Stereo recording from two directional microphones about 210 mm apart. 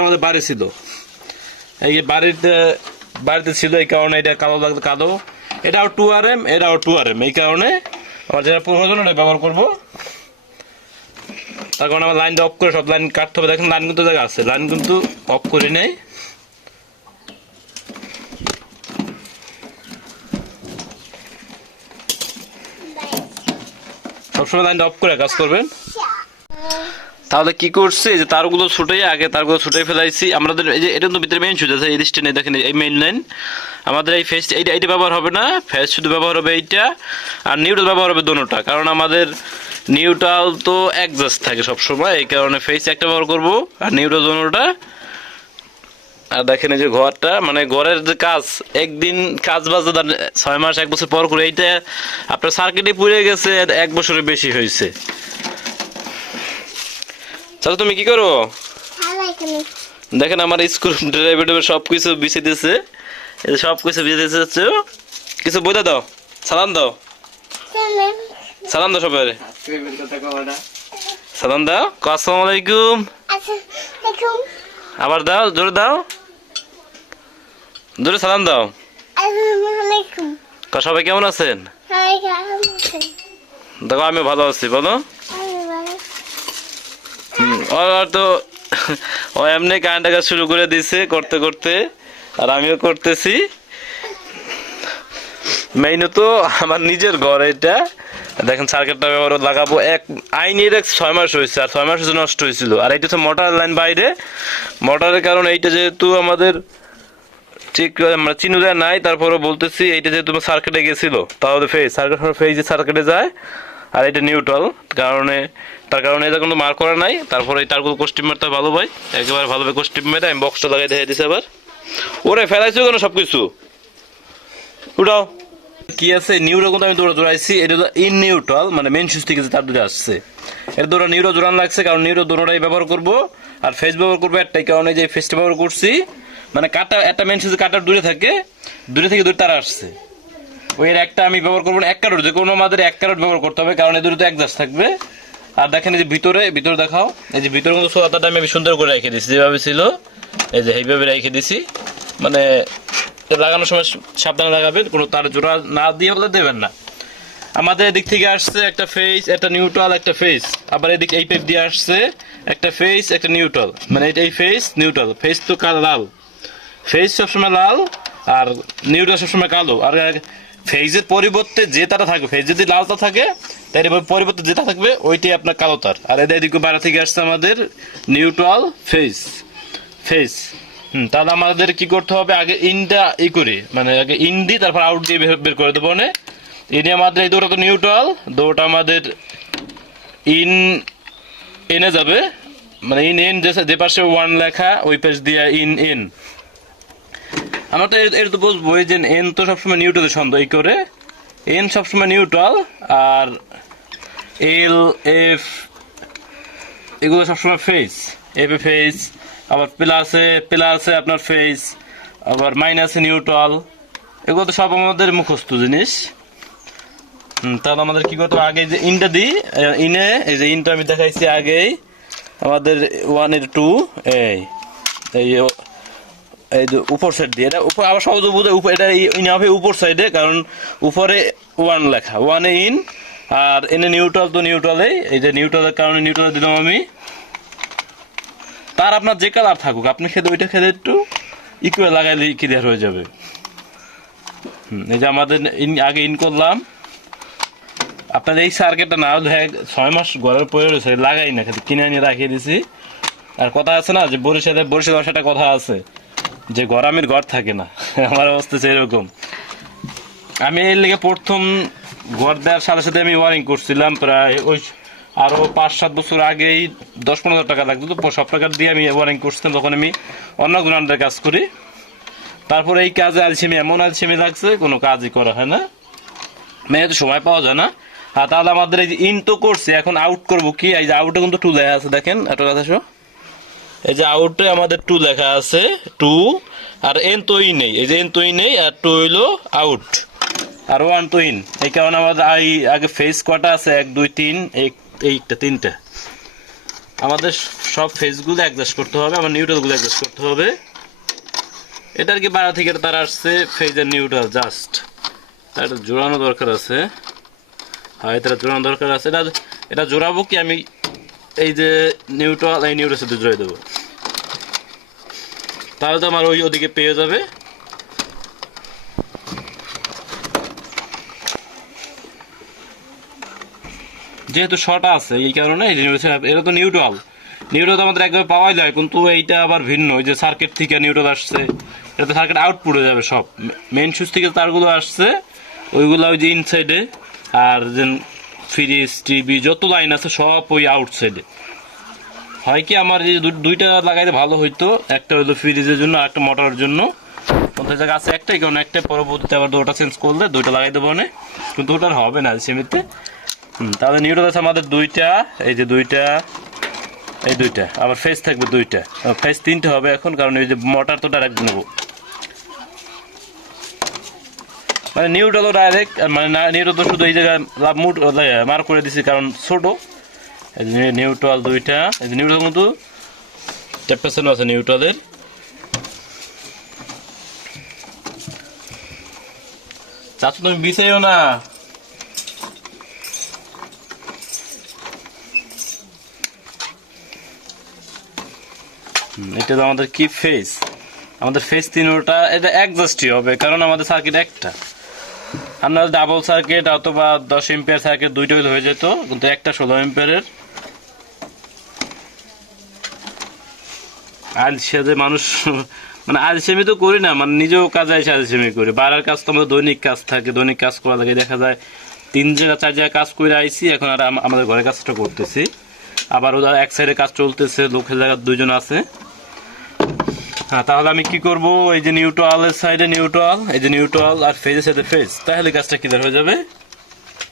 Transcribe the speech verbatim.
আমাদের বাড়ি ছিল, এই বাড়িতে বাড়িতে ছিল, এই কারণে এটা কালো লাগতো কালো। এটাও টু আর এম, এটাও টু আর এম, এই কারণে আমার যেটা প্রয়োজন ওটা ব্যবহার করবো। তার কারণে আমার লাইনটা অফ করে সব লাইন কাটতে হবে। দেখেন লাইন কিন্তু জায়গা আছে, লাইন কিন্তু অফ করে নেই। সবসময় লাইনটা অফ করে কাজ করবেন। তাহলে কি করছি যে তারগুলো ছুটাই আগে তারগুলো ছুটাই ফেলাইছি আমাদের। এই যে এটা তো ভিতরে মেইন সুইচ আছে, এই দিকটা নেই, দেখেন এই মেইন লাইন আমাদের এই ফেস এইটা এইটা ব্যবহার হবে না, ফেস শুধু ব্যবহার হবে এইটা, আর নিউট্রাল ব্যবহার হবে দোনোটা। কারণ আমাদের নিউট্রাল তো অ্যাডজাস্ট থাকে সবসময়, এই কারণে ফেস একটা ব্যবহার করবো আর নিউট্রাল দোনোটা। আর দেখেন এই যে ঘরটা, মানে ঘরের যে কাজ একদিন কাজ বাজে ছয় মাস এক বছর পর করে, এইটা আপনার সার্কিটে পুড়ে গেছে এক বছরের বেশি হয়েছে। চলো তুমি কি করো, দেখেন আমার স্ক্রু ড্রাইভার সব কিছু বিছিয়ে দিয়েছে, সব কিছু বিছিয়ে দিয়েছে। কিছু বোঝা দাও, সালাম দাও, সালাম দাও সবাই, সালাম দাও, আসসালামু আলাইকুম, আবার দাও, জোরে দাও, জোরে সালাম দাও। সবাই কেমন আছেন? দেখো আমি ভালো আছি, বলো। আর তো ও এমনি কারেন্ট কাজ শুরু করে দিছে করতে করতে, আর আমিও করতেছি। মেইন তো আমার নিজের ঘর এটা, দেখেন সার্কিটটা ব্যবহার লাগাবো। এক আইনের এক ছয় মাস হয়েছে, আর ছয় মাস হয়েছে নষ্ট হয়েছিল। আর এইটা তো মোটর লাইন বাইরে, মোটরের কারণ এইটা যেহেতু আমাদের ঠিক মানে চিনুরা নাই, তারপরও বলতেছি এইটা যেহেতু সার্কিটে গেছিল, তাহলে ফেজ সার্কিট ফেজে সার্কিটে যায়, আর এটা নিউট্রাল কারণে তার কারণে এটা কিন্তু মার করা নাই। তারপরে এই তারগুলো কস্টিম মারতে ভালো ভাই, একেবারে ভালোভাবে কস্টিম মেরে আমি বক্সটা লাগাই দিয়ে দিছি। আবার ওরে ফেলাইছো কেন সব কিছু, উঠাও। কি আছে নিউট্রাল কিন্তু আমি দৌড়া জোড়াইছি, এটা ইন নিউট্রাল মানে মেন সুইচ থেকে তার দূরে আসছে, এটা দৌড়া নিউট্রাল জোড়ানো লাগছে, কারণ নিউট্রাল দৌড়াই ব্যবহার করবো আর ফেজ ব্যবহার করবো একটাই কারণে যে ফেজটা ব্যবহার করছি, মানে কাটা একটা মেন সুইচ কাটার দূরে থাকে, দূরে থেকে দূরে তার আসছে, ওই একটা আমি ব্যবহার করবো না। এক কারোর যে কোনো আমাদের এক কারোর ব্যবহার করতে হবে, কারণ এই দূরে তো অ্যাডজাস্ট থাকবে। আর দেখেন এই যে ভিতরে ভিতরে দেখাও, এই যে ভিতরে কিন্তু সোয়াটাটা আমি সুন্দর করে রেখে দিচ্ছি যেভাবে ছিল, এই যে এইভাবে রেখে দিছি। মানে লাগানোর সময় সাবধানে লাগাবেন, কোনো তার জোড়া না দিয়ে হলে দেবেন না। আমাদের এদিক থেকে আসছে একটা ফেস, একটা নিউট্রাল, একটা ফেস, আবার এদিক এই পাইপ দিয়ে আসছে একটা ফেস, একটা নিউট্রাল, মানে এই ফেস নিউট্রাল। ফেস তো লাল, ফেস সবসময় লাল আর নিউট্রাল সবসময় কালো। আর ফেজের পরিবর্তে যে তারা থাকবে, ফেজ যদি লালটা থাকে তাই পরিবর্তে যেটা থাকবে ওইটাই আপনার কালো তার। আর এদের এদিকে বাইরে থেকে আসছে আমাদের নিউট্রাল ফেজ ফেজ হুম তাহলে আমাদের কি করতে হবে, আগে ইনটা ই করি, মানে আগে ইন দিই তারপর আউট দিয়ে বের করে দেবো। মানে ইনি আমাদের এই দুটো তো নিউট্রাল, দুটো আমাদের ইন এনে যাবে, মানে ইন এন যে পাশে ওয়ান লেখা ওই পাশ দিয়ে ইন এন। আমরা তো এর তো বলবো যে এন তো সবসময় নিউট্রালের সন্দেহ এই করে, এন সবসময় নিউট্রাল, আর এল এফ এগুলো সবসময় ফেজ, এফ এ ফেজ, আবার প্লাসে প্লাসে আপনার ফেজ, আবার মাইনাসে নিউট্রাল, এগুলো তো সব আমাদের মুখস্থ জিনিস। হুম তাহলে আমাদের কি করতে হবে, আগে যে ইনটা দিই, ইনে এই যে ইনটা আমি দেখাইছি আগেই আমাদের ওয়ানের টু এই এই এই যে উপর সাইড দিয়ে, এটা উপর আবার সহজে বুঝে, এটা ইন হবে উপর সাইডে, কারণ উপরে ওয়ান লেখা, ওয়ানে ইন আর এনে নিউট্রাল, তো নিউট্রালে এই যে নিউট্রালের কারণে নিউট্রালে দিলাম আমি। তার আপনার যে কালার থাকুক আপনি খেতে ওইটা খেতে একটু ইকুয়াল লাগাইলে ক্লিয়ার হয়ে যাবে। হুম এই যে আমাদের আগে ইন করলাম, আপনার এই সার্কিটটা না হলে ছয় মাস ঘরের পরে রয়েছে, লাগাই না, খালি কিনে নিয়ে রাখিয়ে দিছি। আর কথা আছে না যে বরিশালে বরিশাল ভাষাটা কথা আছে যে গরমের ঘর থাকে না, আমার অবস্থা সেরকম। আমি এর লেগে প্রথম ঘর দেওয়ার সাথে সাথে আমি ওয়ারিং করছিলাম প্রায় ওই আরো পাঁচ সাত বছর আগেই, দশ পনেরো হাজার টাকা লাগতো, তো সব টাকা দিয়ে আমি ওয়ারিং করছিলাম, তখন আমি অন্য গ্রাউন্ডের কাজ করি। তারপরে এই কাজে আলসেমি, এমন আলসেমি লাগছে কোনো কাজই করা হয় না, মেয়ে সময় পাওয়া যায় না। আর তাহলে আমাদের এই যে ইন তো করছে, এখন আউট করবো কি, এই যে আউটে কিন্তু টু লেখা আছে, দেখেন একটা কথা শো, এই যে আউটে আমাদের টু লেখা আছে, টু আর এন তো ই নেই, এই যে এন তো ই নেই আর টু হইলো আউট আর ওয়ান তো ইন। এই কারণে আমাদের এই আগে ফেজ কটা আছে, এক দুই তিন এইটা তিনটা, আমাদের সব ফেজগুলো অ্যাডজাস্ট করতে হবে, আমার নিউট্রালগুলো অ্যাডজাস্ট করতে হবে। এটা আর কি বাড়া থেকে তার আসছে ফেজের নিউট্রাল, জাস্ট তার জোড়ানো দরকার আছে, হ্যাঁ এটা জোড়ানো দরকার আছে। এটা এটা জোড়াবো কি আমি এই যে নিউট্রাল এই নিউট্রাল সাথে জোড়াই দেবো, তাহলে তো আমার ওই ওদিকে পেয়ে যাবে। যেহেতু শর্ট আছে এই কারণে এটা তো নিউট্রাল, নিউট্রাল তো আমাদের একভাবে পাওয়াই যায়, কিন্তু এইটা আবার ভিন্ন, ওই যে সার্কিট থেকে নিউট্রাল আসছে, এটা তো সার্কিট আউটপুট হয়ে যাবে সব, মেইন সুইচ থেকে তারগুলো আসছে ওইগুলো ওই যে ইনসাইডে, আর যে ফ্রিজ টিভি যত লাইন আছে সব ওই আউটসাইডে। হয় কি আমার এই দুইটা লাগাইতে ভালো হইতো, একটা হইলো ফ্রিজের জন্য আর একটা মোটরের জন্য, পঞ্চাশ জায়গা আছে একটাই, কারণ একটা পরবর্তীতে আবার দুটা চেঞ্জ করলে দুইটা লাগাই দেবো না, কিন্তু ওটার হবে না সেমিতে। হুম তাহলে নিউট্রাল আছে আমাদের দুইটা, এই যে দুইটা এই দুইটা, আবার ফেজ থাকবে দুইটা, ফেজ তিনটে হবে এখন, কারণ এই যে মোটর তো ডাইরেক্ট নেবো, মানে নিউট্রালও ডাইরেক্ট, মানে নিউট্রাল তো শুধু এই জায়গায় লাভ মুড মার্ক করে দিছি কারণ ছোটো। এই যে নিউট্রাল দুইটা, এই যে নিউট্রাল কিন্তু ট্যাপেশনও আছে নিউট্রালের। চাচ্ছ তুমি বিছাইও না, এটা তো আমাদের কি ফেজ, আমাদের ফেজ তিনটা এটা অ্যাডজাস্টই হবে, কারণ আমাদের সার্কিট একটা, আপনার ডাবল সার্কিট অথবা দশ এম্পিয়ার সার্কিট দুইটা হয়ে যেত, কিন্তু একটা ষোলো এম্পিয়ারের আলসে মানুষ, মানে আলসেমি তো করি না, মানে নিজেও কাজে এসে আলসেমি করি, বাড়ার কাজ তো আমাদের দৈনিক কাজ থাকে, দৈনিক কাজ করা লাগে, দেখা যায় তিন জায়গা চার জায়গায় কাজ করে আইসি, এখন আর আমাদের ঘরের কাজটা করতেছি, আবার ওদের এক সাইডে কাজ চলতেছে, লোকের জায়গা দুইজন আছে। হ্যাঁ তাহলে আমি কি করব, এই যে নিউট্রালের সাইডে নিউট্রাল, এই যে নিউট্রাল আর ফেজের সাথে ফেজ, তাহলে কাজটা ক্লিয়ার হয়ে যাবে।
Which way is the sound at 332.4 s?
50° right (ahead or behind).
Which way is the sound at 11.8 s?
45° right (ahead or behind).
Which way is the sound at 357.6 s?
50° right (ahead or behind).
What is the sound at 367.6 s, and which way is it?
Speech, 40° right (ahead or behind).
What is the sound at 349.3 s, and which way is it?
A man's voice, 40° right (ahead or behind).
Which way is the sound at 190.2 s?
45° right (ahead or behind).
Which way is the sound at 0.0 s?
45° right (ahead or behind).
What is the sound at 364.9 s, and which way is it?
Speech, 40° right (ahead or behind).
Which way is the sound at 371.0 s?
40° right (ahead or behind).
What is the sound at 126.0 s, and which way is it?
A man's voice, 55° right (ahead or behind).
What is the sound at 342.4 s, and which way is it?
A man's voice, 50° right (ahead or behind).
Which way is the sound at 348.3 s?
50° right (ahead or behind).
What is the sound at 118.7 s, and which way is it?
Speech, centre (ahead or behind).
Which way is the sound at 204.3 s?
55° right (ahead or behind).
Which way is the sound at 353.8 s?
45° right (ahead or behind).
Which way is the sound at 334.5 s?
50° right (ahead or behind).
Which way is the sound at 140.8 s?
50° right (ahead or behind).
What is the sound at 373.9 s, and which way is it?
Speech, 35° right (ahead or behind).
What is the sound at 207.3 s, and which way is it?
A man's voice, 55° right (ahead or behind).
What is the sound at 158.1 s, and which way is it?
Speech, 45° right (ahead or behind).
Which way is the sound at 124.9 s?
5° right (ahead or behind).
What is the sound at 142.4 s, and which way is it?
Speech, 50° right (ahead or behind).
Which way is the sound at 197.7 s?
55° right (ahead or behind).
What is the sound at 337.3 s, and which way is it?
A man's voice, 50° right (ahead or behind).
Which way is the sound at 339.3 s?
50° right (ahead or behind).